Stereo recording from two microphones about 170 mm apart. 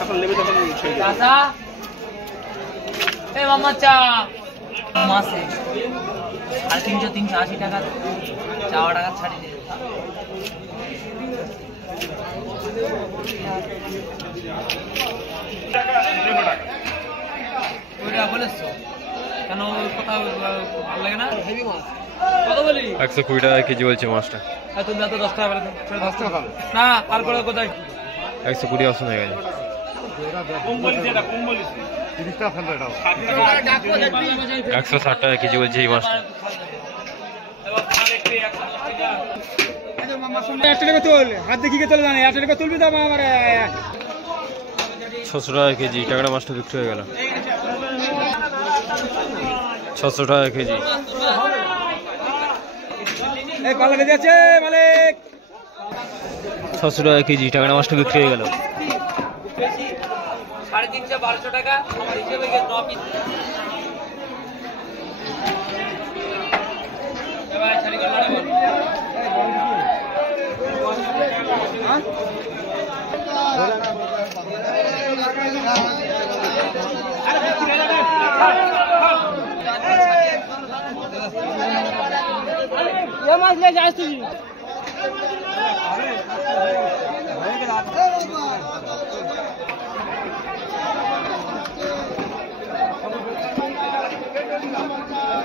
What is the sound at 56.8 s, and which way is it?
Speech, 30° right (ahead or behind).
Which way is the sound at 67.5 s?
40° left (ahead or behind).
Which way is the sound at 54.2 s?
70° right (ahead or behind).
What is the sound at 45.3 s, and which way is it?
Speech, 5° right (ahead or behind).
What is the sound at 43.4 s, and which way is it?
A man's voice, 75° right (ahead or behind).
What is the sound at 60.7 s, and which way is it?
A man's voice, 20° left (ahead or behind).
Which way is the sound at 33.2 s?
65° left (ahead or behind).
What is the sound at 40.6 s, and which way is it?
A man's voice, 70° right (ahead or behind).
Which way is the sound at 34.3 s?
55° right (ahead or behind).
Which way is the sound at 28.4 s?
45° right (ahead or behind).